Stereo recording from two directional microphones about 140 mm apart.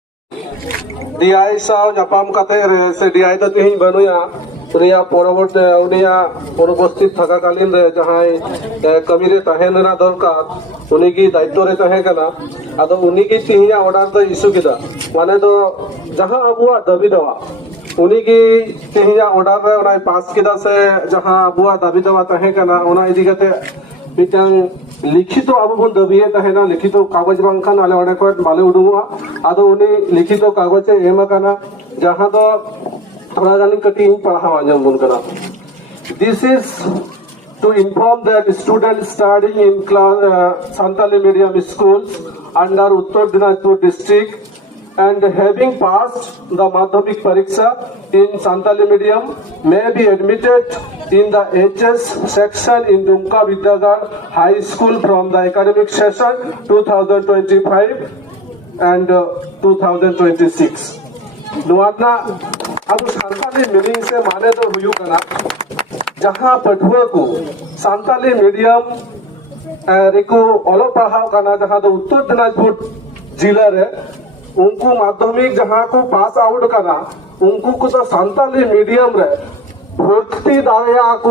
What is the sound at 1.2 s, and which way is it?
A man's voice, 30° left (ahead or behind).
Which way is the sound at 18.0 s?
90° left.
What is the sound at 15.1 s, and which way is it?
Speech, 90° left.